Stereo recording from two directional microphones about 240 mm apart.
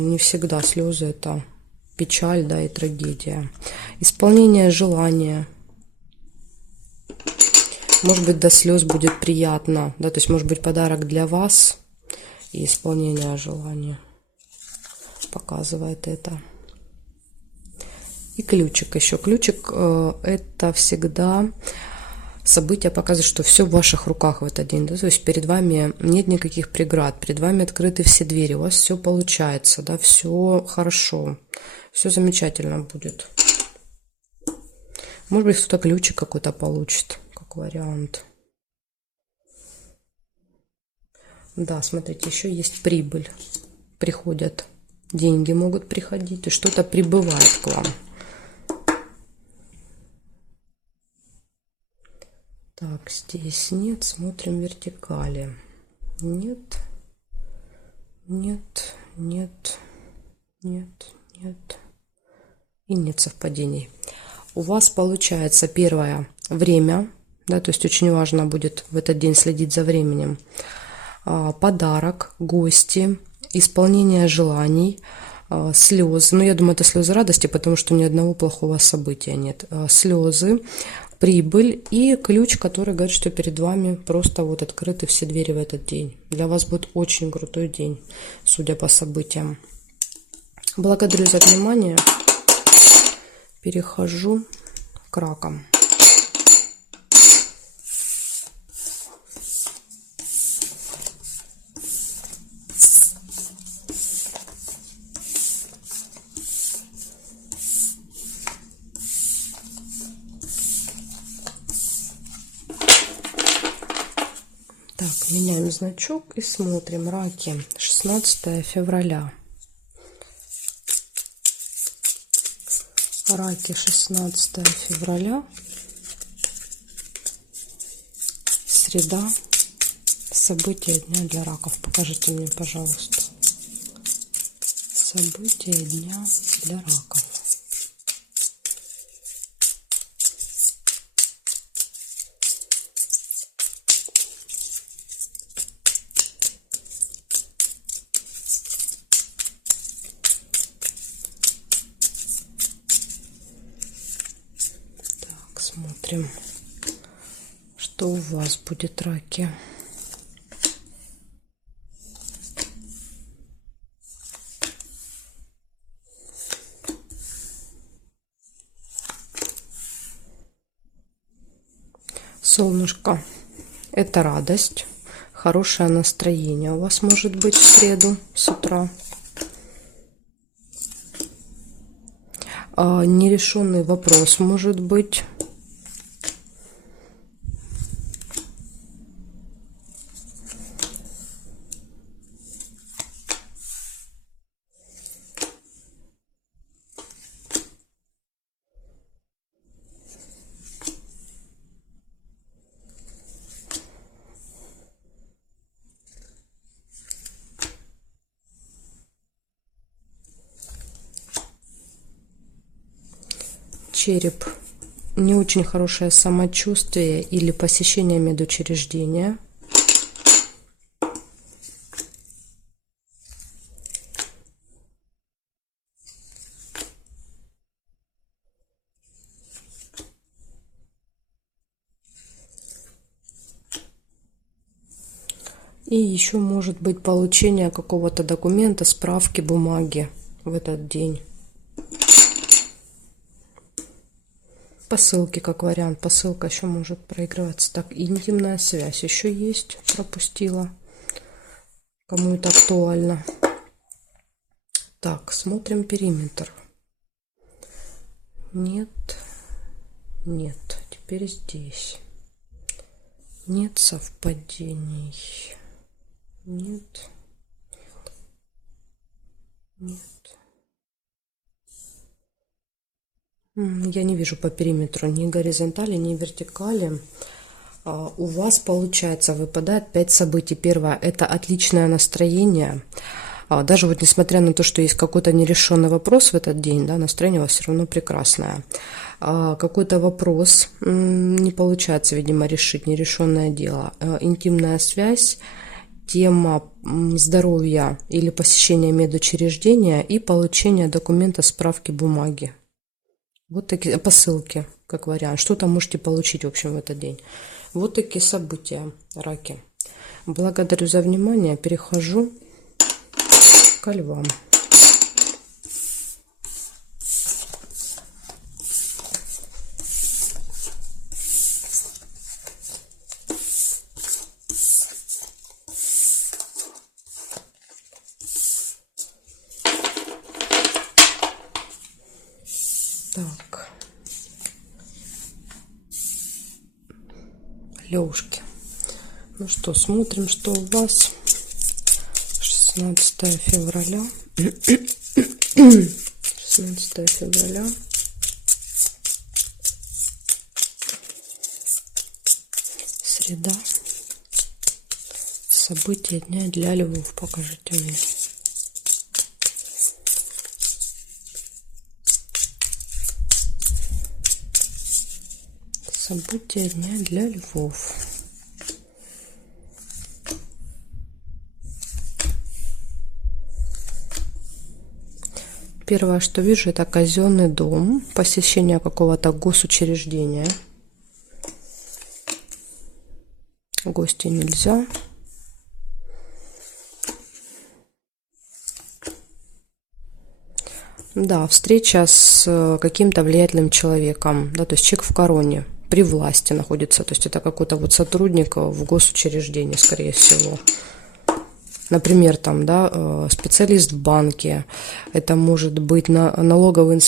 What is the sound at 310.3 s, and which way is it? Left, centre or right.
Speech, right.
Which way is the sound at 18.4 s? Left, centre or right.
Right.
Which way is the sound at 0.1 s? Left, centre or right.
Right.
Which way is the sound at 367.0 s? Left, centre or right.
Right.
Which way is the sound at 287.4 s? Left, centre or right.
Right.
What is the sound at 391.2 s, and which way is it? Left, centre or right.
Speech, right.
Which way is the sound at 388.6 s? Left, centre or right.
Centre.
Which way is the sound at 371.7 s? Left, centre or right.
Centre.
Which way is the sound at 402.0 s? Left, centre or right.
Right.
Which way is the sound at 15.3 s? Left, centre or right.
Right.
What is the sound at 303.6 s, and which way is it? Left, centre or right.
Speech, right.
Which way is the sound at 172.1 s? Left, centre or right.
Right.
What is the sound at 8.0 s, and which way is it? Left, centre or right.
Speech, right.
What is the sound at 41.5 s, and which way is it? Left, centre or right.
Speech, right.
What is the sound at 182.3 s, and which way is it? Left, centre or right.
Speech, right.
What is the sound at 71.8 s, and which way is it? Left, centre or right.
Speech, right.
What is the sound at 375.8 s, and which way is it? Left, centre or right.
Speech, right.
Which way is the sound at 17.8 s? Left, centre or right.
Right.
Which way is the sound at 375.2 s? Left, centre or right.
Right.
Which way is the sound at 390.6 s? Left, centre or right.
Right.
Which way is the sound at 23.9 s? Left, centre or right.
Right.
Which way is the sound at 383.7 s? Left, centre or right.
Right.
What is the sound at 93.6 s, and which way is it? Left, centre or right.
Speech, right.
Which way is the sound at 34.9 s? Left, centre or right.
Right.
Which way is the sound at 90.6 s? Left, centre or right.
Right.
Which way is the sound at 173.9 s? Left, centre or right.
Right.